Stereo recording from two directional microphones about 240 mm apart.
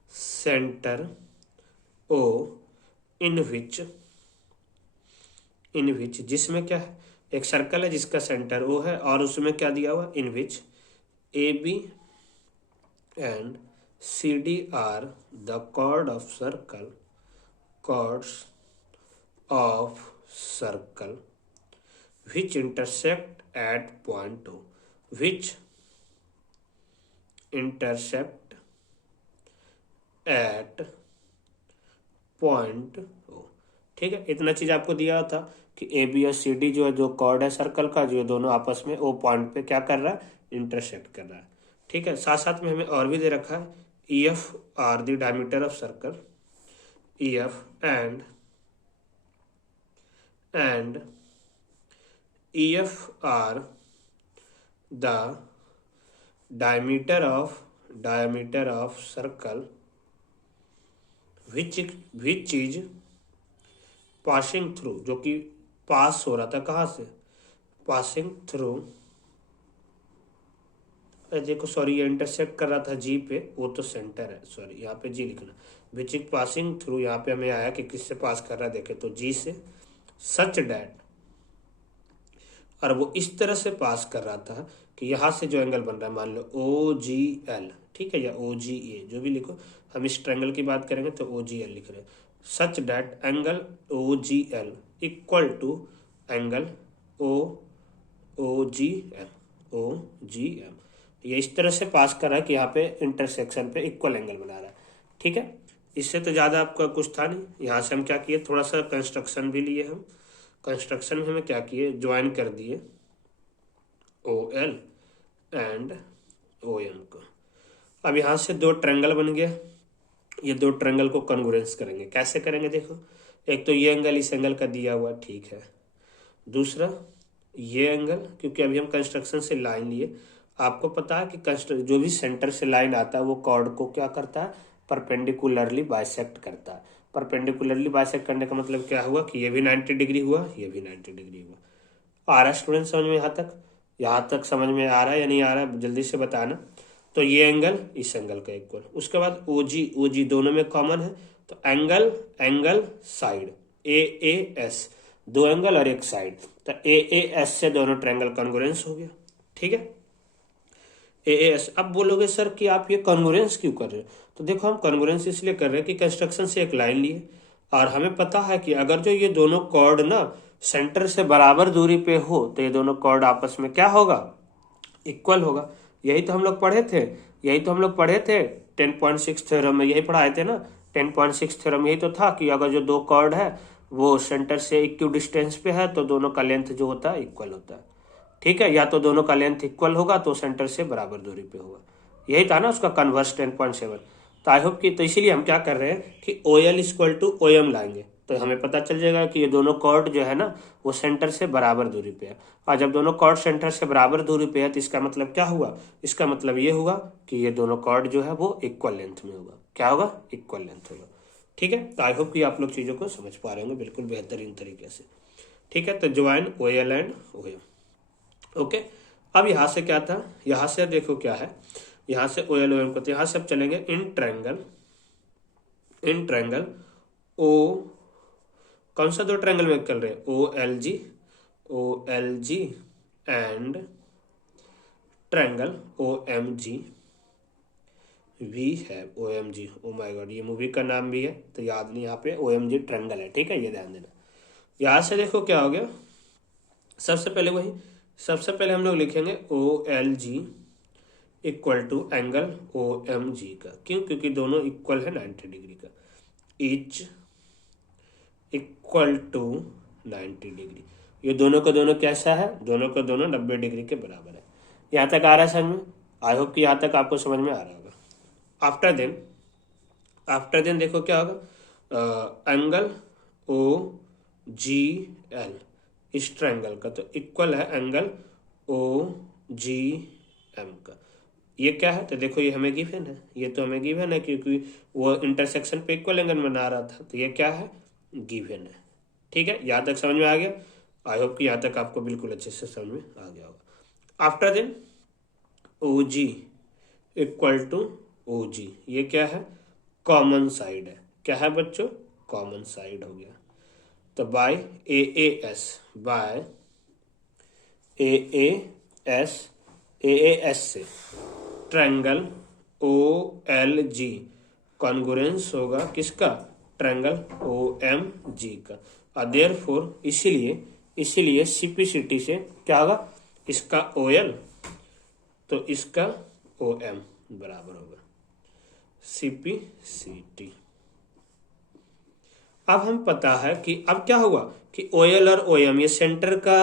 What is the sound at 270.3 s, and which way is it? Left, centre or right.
A man's voice, right.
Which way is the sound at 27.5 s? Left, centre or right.
Right.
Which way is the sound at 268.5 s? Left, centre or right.
Right.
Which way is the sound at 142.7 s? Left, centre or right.
Right.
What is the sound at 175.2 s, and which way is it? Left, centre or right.
Speech, right.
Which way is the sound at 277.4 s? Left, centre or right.
Right.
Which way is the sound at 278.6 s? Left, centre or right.
Right.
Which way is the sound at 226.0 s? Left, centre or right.
Right.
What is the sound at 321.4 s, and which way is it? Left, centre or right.
Speech, centre.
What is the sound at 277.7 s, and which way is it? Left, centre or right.
Speech, right.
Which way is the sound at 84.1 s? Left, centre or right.
Right.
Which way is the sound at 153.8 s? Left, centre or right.
Right.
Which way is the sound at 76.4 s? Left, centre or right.
Right.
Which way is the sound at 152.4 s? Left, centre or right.
Right.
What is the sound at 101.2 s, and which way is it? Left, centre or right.
Speech, right.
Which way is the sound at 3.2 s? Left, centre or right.
Right.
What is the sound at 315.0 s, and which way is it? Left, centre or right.
Speech, right.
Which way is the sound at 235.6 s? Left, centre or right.
Right.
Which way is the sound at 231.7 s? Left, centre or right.
Right.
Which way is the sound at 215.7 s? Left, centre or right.
Right.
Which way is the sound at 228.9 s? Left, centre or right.
Right.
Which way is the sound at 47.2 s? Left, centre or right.
Right.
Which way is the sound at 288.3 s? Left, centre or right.
Right.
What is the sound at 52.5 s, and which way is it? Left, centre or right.
Speech, right.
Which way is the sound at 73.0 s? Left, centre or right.
Right.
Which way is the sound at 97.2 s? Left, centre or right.
Right.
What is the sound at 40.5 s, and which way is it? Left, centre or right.
A man's voice, right.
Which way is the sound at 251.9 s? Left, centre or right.
Right.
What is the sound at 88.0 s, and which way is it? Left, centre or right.
A man's voice, right.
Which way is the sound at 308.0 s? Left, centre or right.
Centre.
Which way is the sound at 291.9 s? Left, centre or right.
Right.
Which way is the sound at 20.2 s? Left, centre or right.
Right.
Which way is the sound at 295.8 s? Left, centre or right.
Right.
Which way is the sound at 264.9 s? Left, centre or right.
Right.